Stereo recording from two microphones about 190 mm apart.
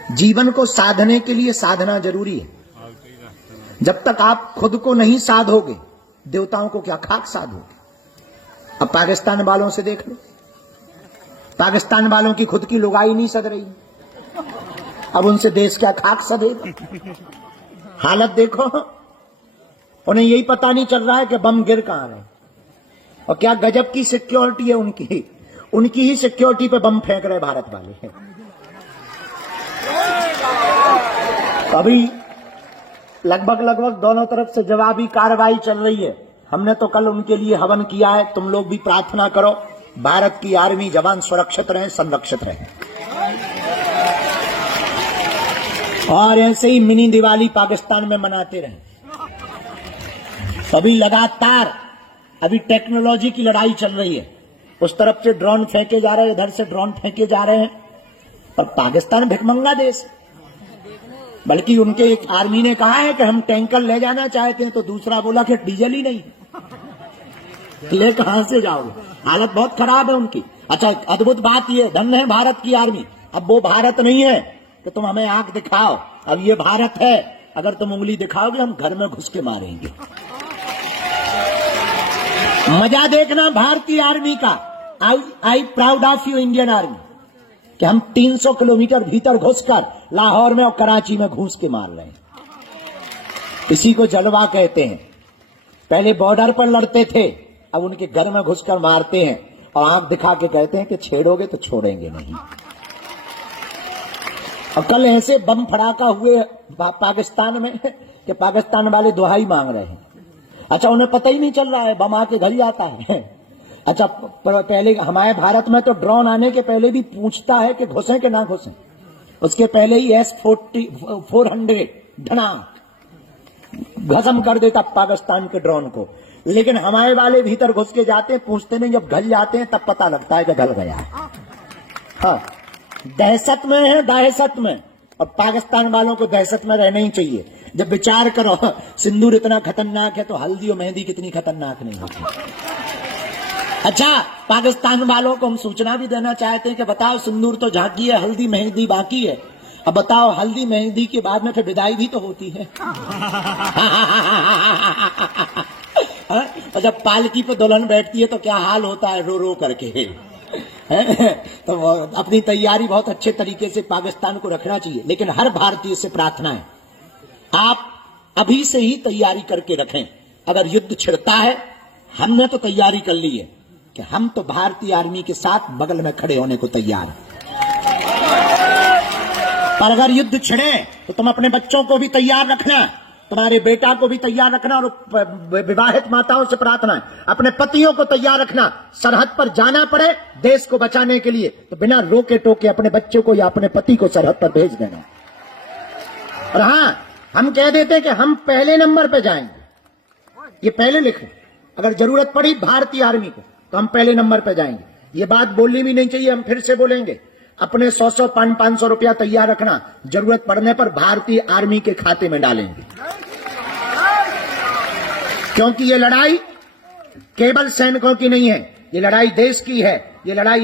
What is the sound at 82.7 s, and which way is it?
A man's voice, 30° left (ahead or behind).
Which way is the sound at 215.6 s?
25° left (ahead or behind).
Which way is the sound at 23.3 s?
25° left (ahead or behind).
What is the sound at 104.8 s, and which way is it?
A man's voice, 30° left (ahead or behind).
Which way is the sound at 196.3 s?
25° left (ahead or behind).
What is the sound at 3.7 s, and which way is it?
A man's voice, 15° left (ahead or behind).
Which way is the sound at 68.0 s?
30° left (ahead or behind).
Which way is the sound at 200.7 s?
25° left (ahead or behind).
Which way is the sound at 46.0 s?
30° left (ahead or behind).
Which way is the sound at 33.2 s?
20° left (ahead or behind).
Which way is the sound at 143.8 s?
30° left (ahead or behind).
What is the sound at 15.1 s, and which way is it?
A man's voice, 15° left (ahead or behind).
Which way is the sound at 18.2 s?
25° left (ahead or behind).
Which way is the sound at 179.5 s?
35° left (ahead or behind).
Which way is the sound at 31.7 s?
15° left (ahead or behind).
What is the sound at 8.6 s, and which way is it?
A woman's voice, 20° left (ahead or behind).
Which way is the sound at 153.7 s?
30° left (ahead or behind).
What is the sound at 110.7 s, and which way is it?
A man's voice, 25° left (ahead or behind).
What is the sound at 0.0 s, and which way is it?
A man's voice, 15° left (ahead or behind).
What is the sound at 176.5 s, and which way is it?
A man's voice, 35° left (ahead or behind).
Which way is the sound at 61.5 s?
30° left (ahead or behind).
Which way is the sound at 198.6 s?
20° left (ahead or behind).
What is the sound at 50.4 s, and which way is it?
A man's voice, 30° left (ahead or behind).